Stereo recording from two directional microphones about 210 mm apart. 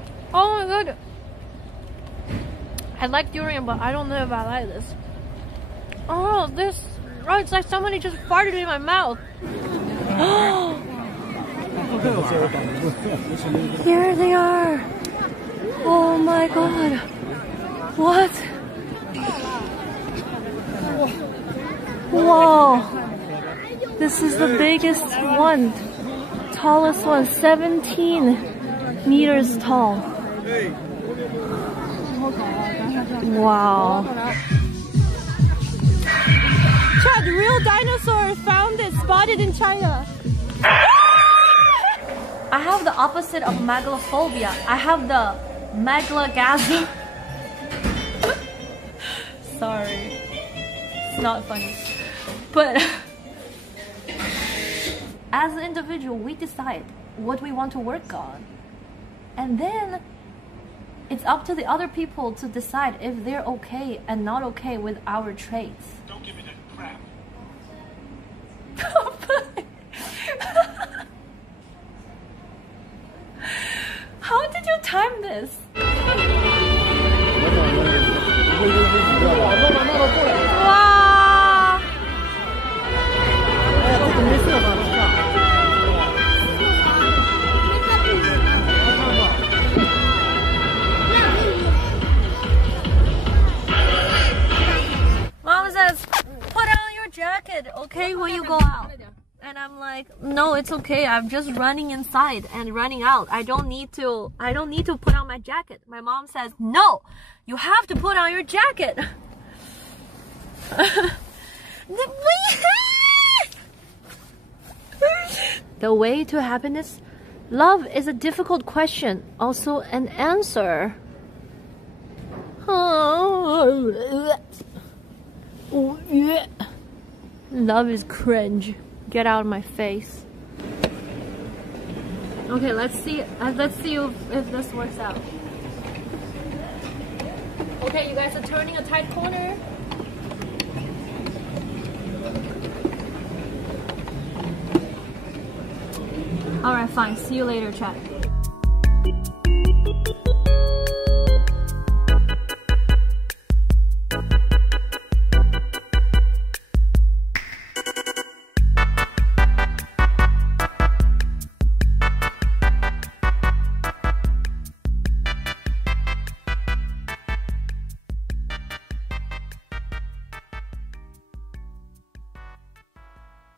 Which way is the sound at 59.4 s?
Centre (ahead or behind).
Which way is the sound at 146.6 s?
Centre (ahead or behind).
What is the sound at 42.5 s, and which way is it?
A woman's voice, centre (ahead or behind).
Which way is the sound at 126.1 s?
25° left (ahead or behind).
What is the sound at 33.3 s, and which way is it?
A woman's voice, 10° right (ahead or behind).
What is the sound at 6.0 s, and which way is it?
Speech, 5° right (ahead or behind).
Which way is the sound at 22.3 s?
Centre (ahead or behind).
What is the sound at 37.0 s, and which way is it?
Speech, 20° right (ahead or behind).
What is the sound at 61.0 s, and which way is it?
A woman's voice, centre (ahead or behind).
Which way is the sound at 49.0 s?
Centre (ahead or behind).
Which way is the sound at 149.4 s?
Centre (ahead or behind).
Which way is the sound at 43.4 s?
Centre (ahead or behind).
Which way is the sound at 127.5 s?
5° right (ahead or behind).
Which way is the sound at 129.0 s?
10° right (ahead or behind).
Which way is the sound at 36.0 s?
50° left (ahead or behind).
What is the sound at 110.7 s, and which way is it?
A woman's voice, 5° right (ahead or behind).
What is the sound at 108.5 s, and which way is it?
A woman's voice, 5° right (ahead or behind).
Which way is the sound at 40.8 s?
25° right (ahead or behind).